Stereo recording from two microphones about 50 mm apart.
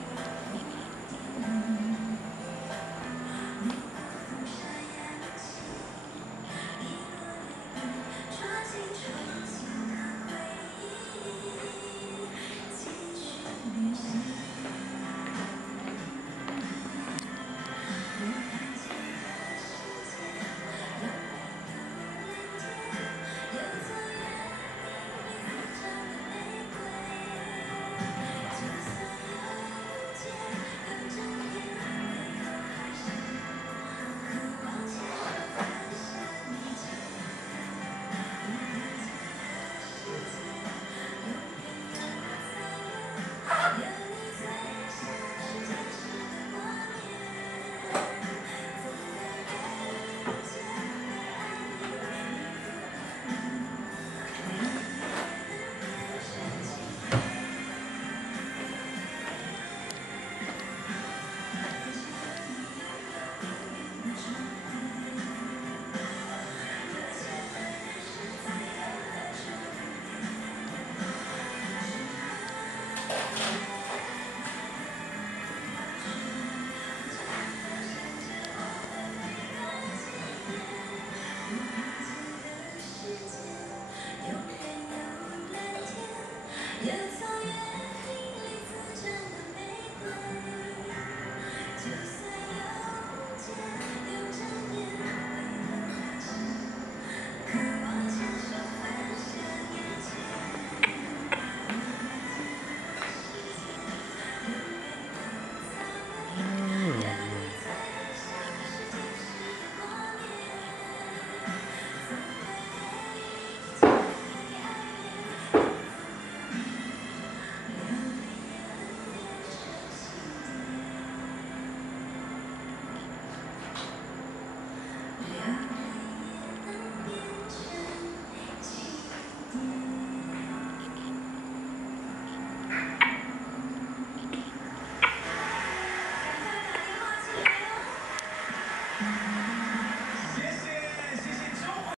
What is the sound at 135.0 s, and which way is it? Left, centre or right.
Tick-tock, centre.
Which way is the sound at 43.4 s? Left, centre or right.
Centre.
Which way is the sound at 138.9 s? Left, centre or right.
Centre.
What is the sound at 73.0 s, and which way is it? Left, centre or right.
Music, left.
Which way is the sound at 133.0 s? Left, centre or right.
Centre.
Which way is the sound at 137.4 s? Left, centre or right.
Centre.